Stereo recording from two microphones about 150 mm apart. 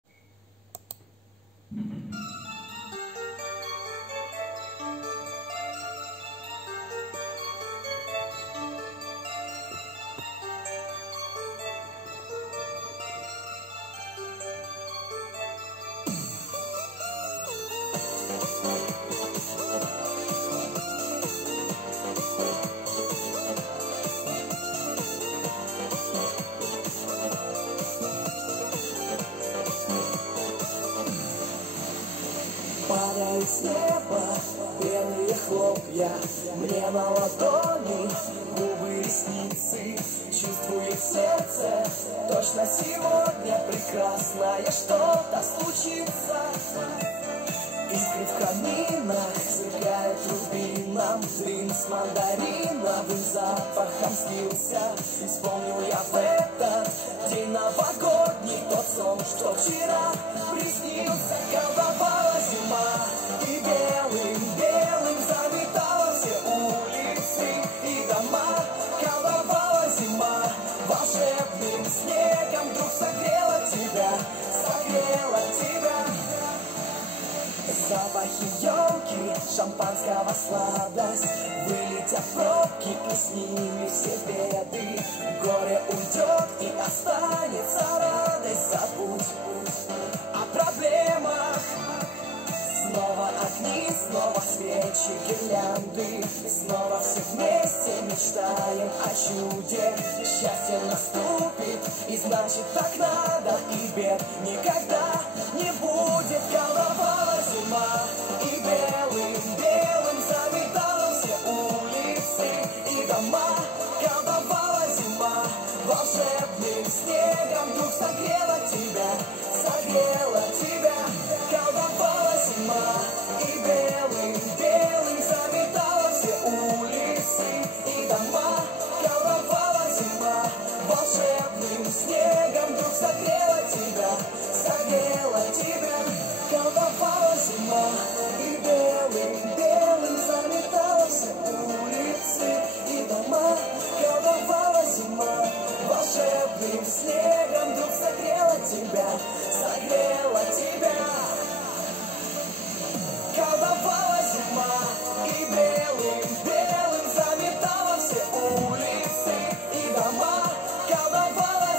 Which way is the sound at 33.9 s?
35° right (ahead or behind).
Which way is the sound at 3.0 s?
55° right (ahead or behind).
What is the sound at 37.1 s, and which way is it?
Music, 50° right (ahead or behind).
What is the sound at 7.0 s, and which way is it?
Music, 35° right (ahead or behind).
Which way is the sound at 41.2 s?
30° right (ahead or behind).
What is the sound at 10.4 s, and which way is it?
Music, 40° right (ahead or behind).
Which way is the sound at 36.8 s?
35° right (ahead or behind).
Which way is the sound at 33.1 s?
50° right (ahead or behind).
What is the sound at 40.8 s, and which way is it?
Music, 45° right (ahead or behind).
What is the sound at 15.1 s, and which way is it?
Music, 55° right (ahead or behind).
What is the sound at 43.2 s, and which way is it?
Music, 50° right (ahead or behind).